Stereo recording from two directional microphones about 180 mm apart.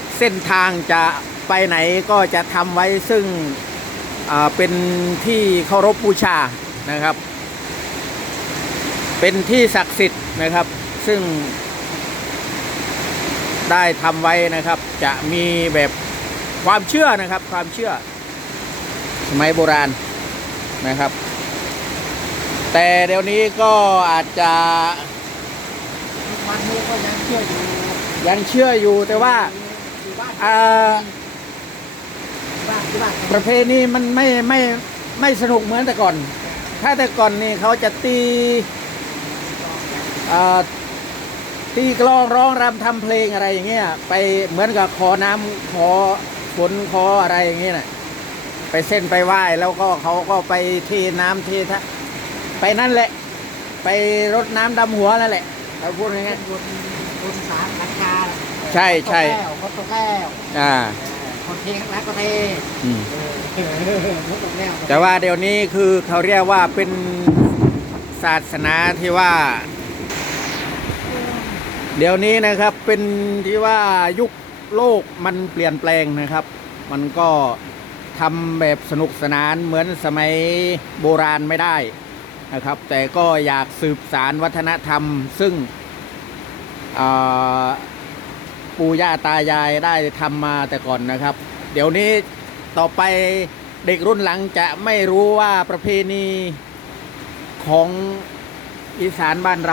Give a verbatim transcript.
เส้นทางจะไปไหนก็จะทำไว้ซึ่งเป็นที่เคารพบูชานะครับเป็นที่ศักดิ์สิทธิ์นะครับซึ่งได้ทำไว้นะครับจะมีแบบความเชื่อนะครับความเชื่อสมัยโบราณนะครับแต่เดี๋ยวนี้ก็อาจจะมันก็ยังเชื่ออยู่ยังเชื่ออยู่แต่ว่าประเพณีมันไม่ไม่ไม่สนุกเหมือนแต่ก่อนถ้าแต่ก่อนนี่เขาจะตีตีกลองร้องรำทำเพลงอะไรอย่างเงี้ยไปเหมือนกับขอน้ำขอฝนขออะไรอย่างเงี้ยนะไปเส้นไปไหว้แล้วก็เขาก็ไปเทน้ำเททะไปนั่นแหละไปรดน้ำดำหัวนั่นแหละเราพูดง่ายๆบนศาลหลังคาใช่ใช่เขาตกแล้วอ่าคนเทแล้วก็เทแต่ว่าเดี๋ยวนี้คือเขาเรียกว่าเป็นศาสนาที่ว่าเดี๋ยวนี้นะครับเป็นที่ว่ายุคโลกมันเปลี่ยนแปลงนะครับมันก็ทำแบบสนุกสนานเหมือนสมัยโบราณไม่ได้นะครับแต่ก็อยากสืบสานวัฒนธรรมซึ่งปู่ย่าตายายได้ทำมาแต่ก่อนนะครับเดี๋ยวนี้ต่อไปเด็กรุ่นหลังจะไม่รู้ว่าประเพณีของอีสานบ้านเรา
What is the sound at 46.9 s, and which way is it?
Speech, 25° left (ahead or behind).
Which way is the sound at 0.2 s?
5° left (ahead or behind).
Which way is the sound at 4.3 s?
10° left (ahead or behind).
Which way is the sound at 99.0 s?
10° left (ahead or behind).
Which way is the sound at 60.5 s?
5° left (ahead or behind).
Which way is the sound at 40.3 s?
25° left (ahead or behind).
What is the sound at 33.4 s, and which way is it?
Speech, 20° left (ahead or behind).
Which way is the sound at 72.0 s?
10° left (ahead or behind).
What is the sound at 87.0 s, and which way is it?
Speech, 20° left (ahead or behind).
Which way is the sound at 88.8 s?
15° left (ahead or behind).